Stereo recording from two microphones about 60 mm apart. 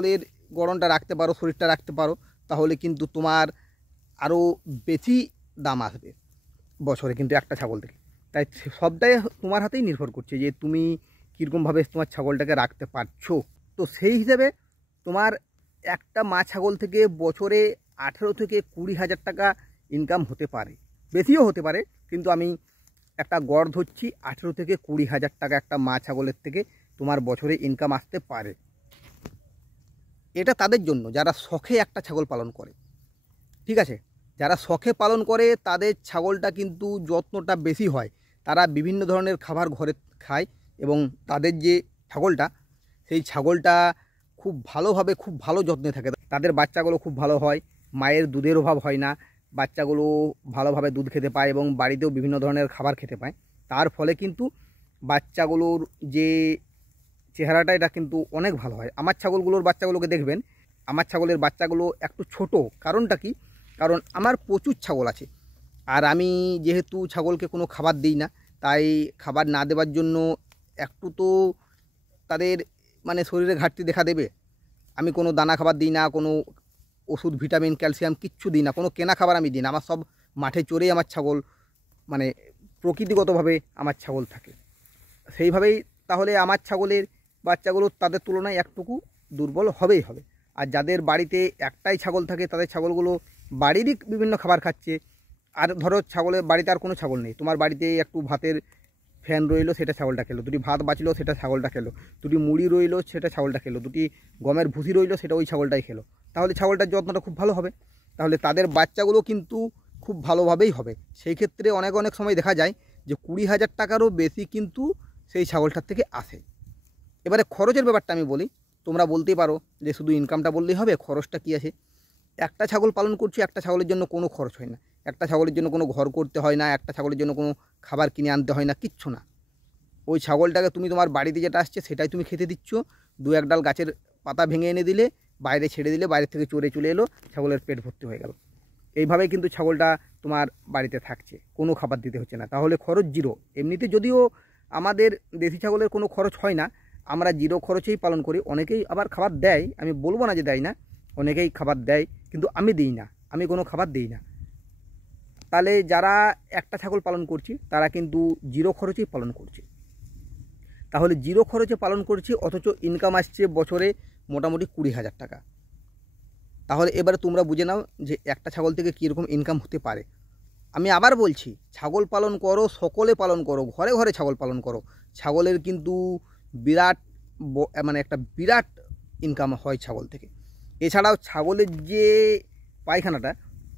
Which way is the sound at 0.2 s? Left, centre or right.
Centre.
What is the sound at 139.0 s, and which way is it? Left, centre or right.
Speech, right.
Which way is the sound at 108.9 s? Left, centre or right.
Centre.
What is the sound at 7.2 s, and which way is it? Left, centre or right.
Speech, right.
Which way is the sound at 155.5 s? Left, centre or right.
Right.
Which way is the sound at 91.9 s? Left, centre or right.
Right.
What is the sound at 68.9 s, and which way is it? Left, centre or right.
Speech, centre.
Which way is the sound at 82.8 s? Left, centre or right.
Right.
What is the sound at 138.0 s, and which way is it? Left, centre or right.
Speech, right.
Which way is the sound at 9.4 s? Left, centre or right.
Right.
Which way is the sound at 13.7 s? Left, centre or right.
Right.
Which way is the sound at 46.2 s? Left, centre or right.
Right.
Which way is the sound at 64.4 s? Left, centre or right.
Centre.